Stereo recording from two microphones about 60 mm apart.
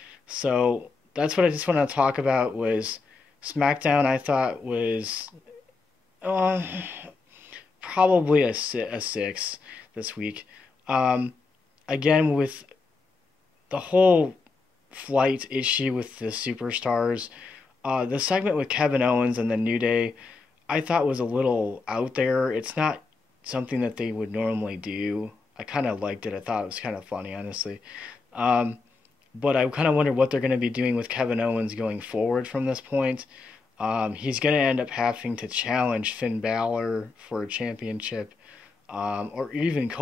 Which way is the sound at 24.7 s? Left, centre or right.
Centre.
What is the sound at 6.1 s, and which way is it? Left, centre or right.
Speech, right.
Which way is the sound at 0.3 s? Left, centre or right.
Centre.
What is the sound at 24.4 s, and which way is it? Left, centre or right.
Speech, right.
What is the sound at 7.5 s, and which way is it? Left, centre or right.
Speech, centre.